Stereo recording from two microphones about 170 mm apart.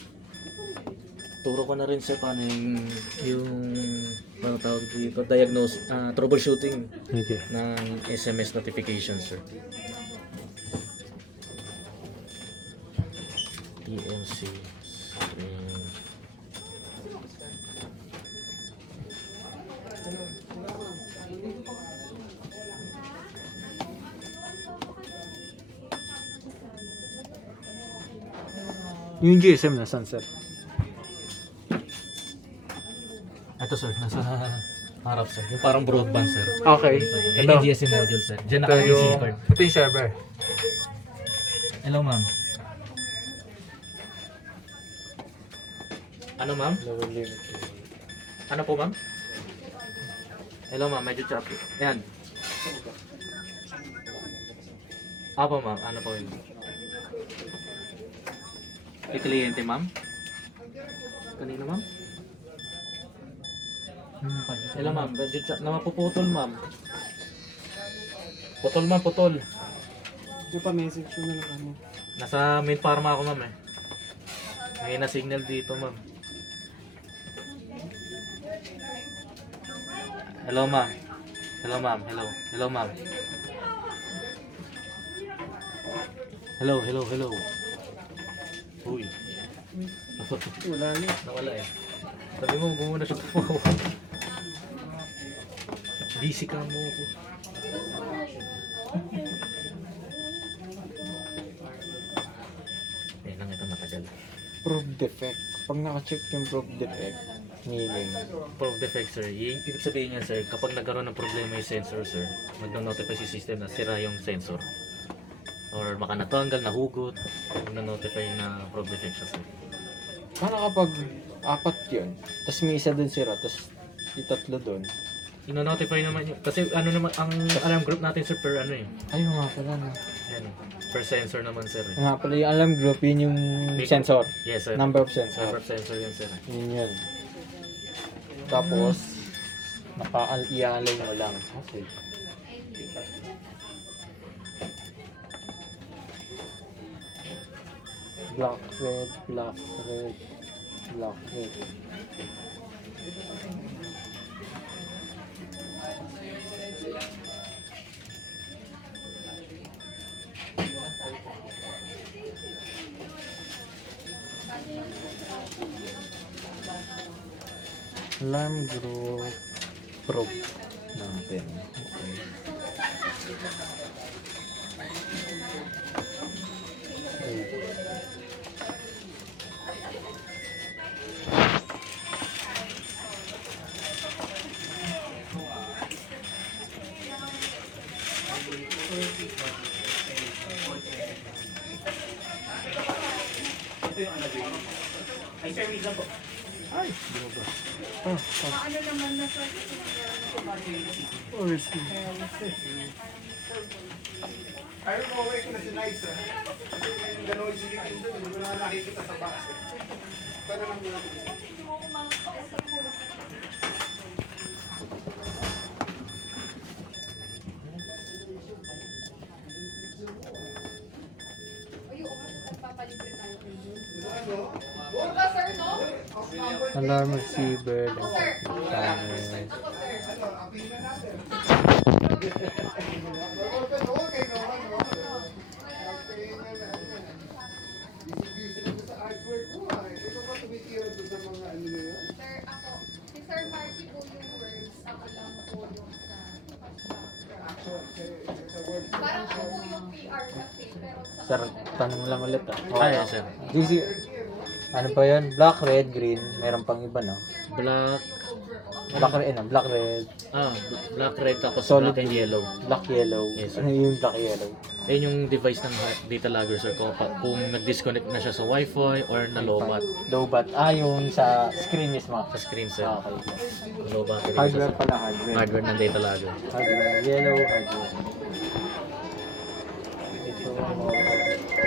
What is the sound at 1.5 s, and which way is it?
Speech, 50° right (ahead or behind).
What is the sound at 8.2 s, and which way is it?
Speech, 75° right (ahead or behind).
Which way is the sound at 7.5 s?
85° right.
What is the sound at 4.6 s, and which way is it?
Speech, 80° right.